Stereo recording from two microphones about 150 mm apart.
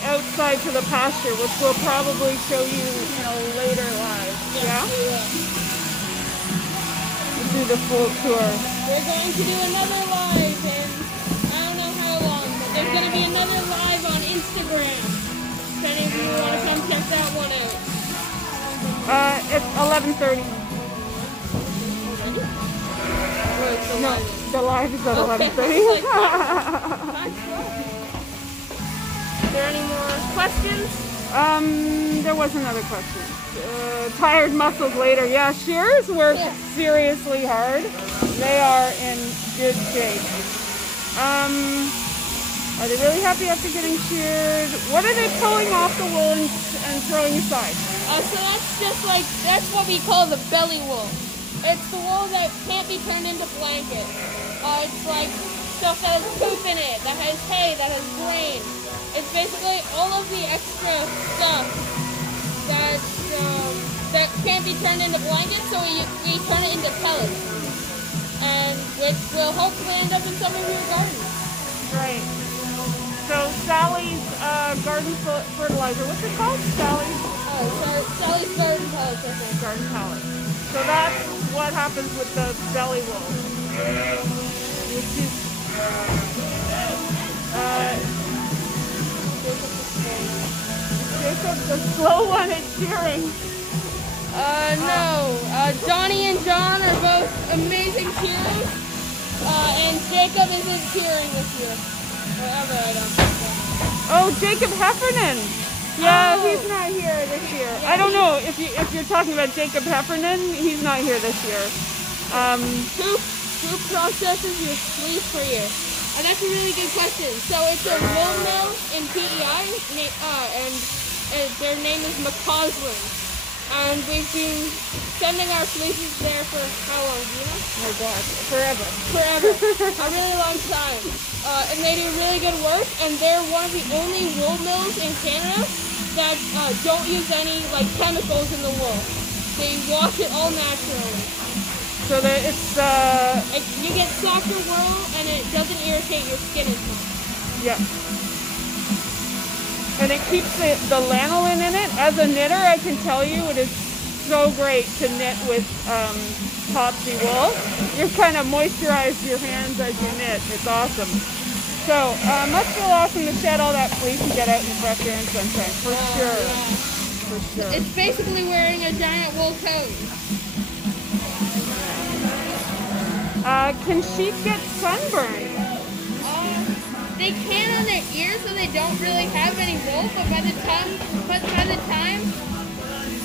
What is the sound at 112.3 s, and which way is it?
Vehicle, 5° right (ahead or behind).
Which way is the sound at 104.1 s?
10° right (ahead or behind).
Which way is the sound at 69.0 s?
35° right (ahead or behind).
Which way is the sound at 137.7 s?
45° right (ahead or behind).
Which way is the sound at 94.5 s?
5° right (ahead or behind).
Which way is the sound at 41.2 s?
5° left (ahead or behind).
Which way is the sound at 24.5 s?
10° left (ahead or behind).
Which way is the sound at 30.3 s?
10° right (ahead or behind).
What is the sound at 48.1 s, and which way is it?
Speech, 45° right (ahead or behind).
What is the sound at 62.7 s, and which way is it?
Music, 40° right (ahead or behind).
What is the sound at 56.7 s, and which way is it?
Speech, 40° right (ahead or behind).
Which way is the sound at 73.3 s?
5° right (ahead or behind).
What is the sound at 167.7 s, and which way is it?
Speech, 60° right (ahead or behind).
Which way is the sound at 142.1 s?
5° right (ahead or behind).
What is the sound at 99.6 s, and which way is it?
Music, 40° right (ahead or behind).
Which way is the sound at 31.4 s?
15° left (ahead or behind).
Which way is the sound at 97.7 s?
60° right (ahead or behind).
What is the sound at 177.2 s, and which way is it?
Speech, 60° right (ahead or behind).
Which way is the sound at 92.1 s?
Centre (ahead or behind).